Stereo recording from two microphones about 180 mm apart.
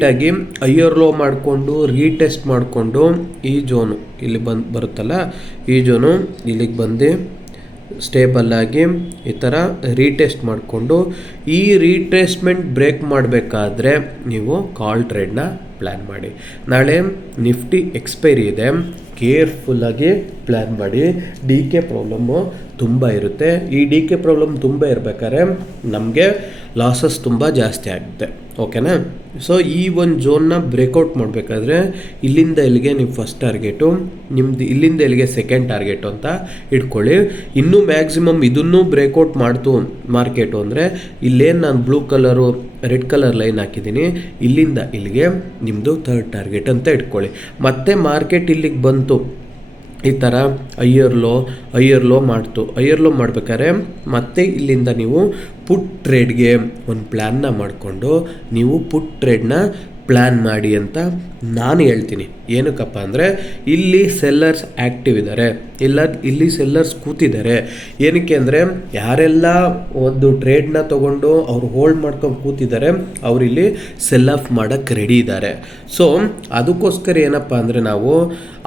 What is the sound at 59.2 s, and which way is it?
Speech, centre (ahead or behind).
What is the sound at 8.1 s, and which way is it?
A man's voice, 5° right (ahead or behind).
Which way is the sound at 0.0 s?
10° right (ahead or behind).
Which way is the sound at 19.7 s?
15° right (ahead or behind).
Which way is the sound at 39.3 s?
5° right (ahead or behind).